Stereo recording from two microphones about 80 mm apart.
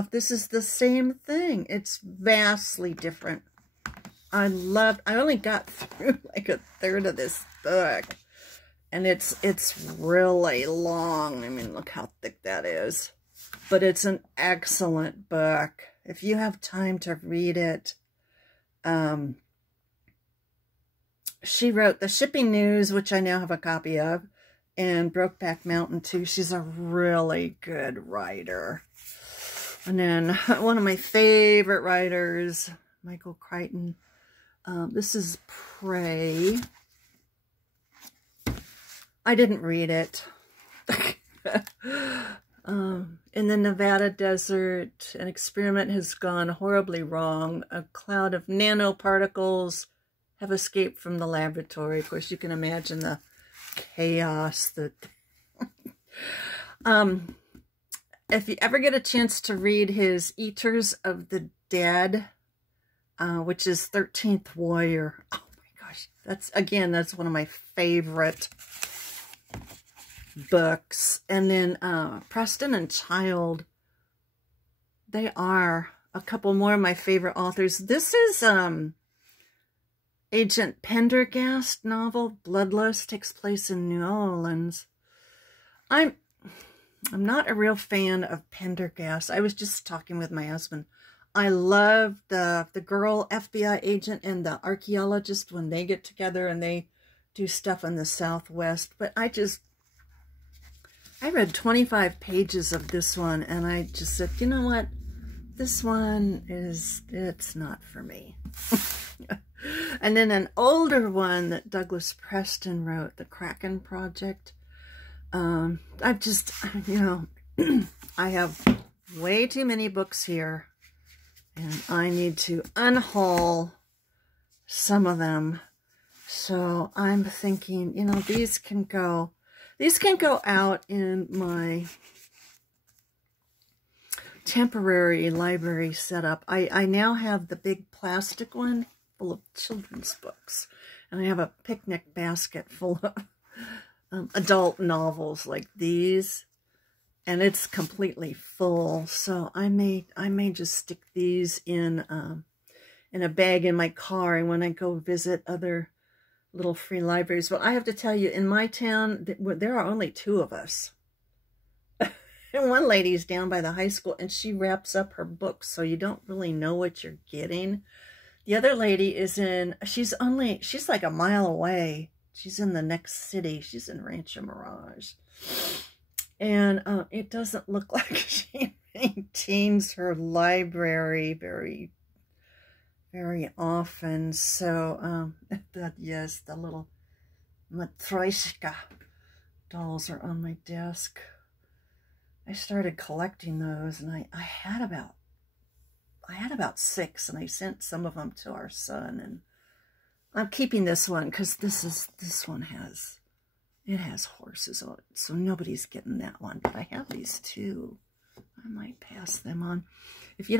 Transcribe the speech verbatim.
This is the same thing. It's vastly different. I love, I only got through like a third of this book. And it's, it's really long. I mean, look how thick that is. But it's an excellent book. If you have time to read it. Um, she wrote The Shipping News, which I now have a copy of, and Brokeback Mountain too. She's a really good writer. And then one of my favorite writers, Michael Crichton. Um, this is Prey. I didn't read it. um, in the Nevada desert, an experiment has gone horribly wrong. A cloud of nanoparticles have escaped from the laboratory. Of course, you can imagine the chaos that... um, if you ever get a chance to read his Eaters of the Dead, uh, which is thirteenth Warrior. Oh my gosh. That's, again, that's one of my favorite books. And then uh, Preston and Child. They are a couple more of my favorite authors. This is... um. Agent Pendergast novel, Bloodlust, takes place in New Orleans. I'm I'm not a real fan of Pendergast. I was just talking with my husband. I love the the girl F B I agent and the archaeologist when they get together and they do stuff in the Southwest. But I just, I read twenty-five pages of this one and I just said, you know what? This one is, it's not for me. And then an older one that Douglas Preston wrote, The Kraken Project. Um, I've just, you know, I have way too many books here. And I need to unhaul some of them. So I'm thinking, you know, these can go, these can go out in my temporary library setup. I, I now have the big plastic one full of children's books. And I have a picnic basket full of um, adult novels like these. And it's completely full. So I may I may just stick these in um, in a bag in my car and when I go visit other little free libraries. But I have to tell you, in my town, there are only two of us. And one lady's down by the high school and she wraps up her books so you don't really know what you're getting. The other lady is in, she's only, she's like a mile away. She's in the next city. She's in Rancho Mirage. And uh, it doesn't look like she maintains her library very, very often. So, um, that, yes, the little Matryoshka dolls are on my desk. I started collecting those, and I, I had about, I had about six, and I sent some of them to our son, and I'm keeping this one, because this is, this one has, it has horses on it, so nobody's getting that one, but I have these two. I might pass them on. If you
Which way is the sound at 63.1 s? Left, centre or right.
Left.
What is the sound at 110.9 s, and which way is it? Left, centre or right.
Speech, left.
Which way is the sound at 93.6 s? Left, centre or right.
Left.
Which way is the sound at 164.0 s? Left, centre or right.
Left.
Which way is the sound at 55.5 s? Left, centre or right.
Left.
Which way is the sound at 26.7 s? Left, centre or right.
Left.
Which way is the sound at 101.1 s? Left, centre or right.
Left.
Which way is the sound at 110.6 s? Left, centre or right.
Left.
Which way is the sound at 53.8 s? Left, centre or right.
Left.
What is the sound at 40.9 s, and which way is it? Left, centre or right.
Dog, left.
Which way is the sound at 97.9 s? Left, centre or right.
Left.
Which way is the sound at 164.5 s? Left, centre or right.
Left.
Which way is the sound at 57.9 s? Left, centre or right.
Left.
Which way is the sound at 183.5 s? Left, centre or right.
Left.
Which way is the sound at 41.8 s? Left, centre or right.
Left.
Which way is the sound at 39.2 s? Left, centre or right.
Left.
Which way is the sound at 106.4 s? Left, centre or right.
Left.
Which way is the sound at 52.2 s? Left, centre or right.
Left.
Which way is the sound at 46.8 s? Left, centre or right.
Left.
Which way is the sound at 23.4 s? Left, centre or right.
Left.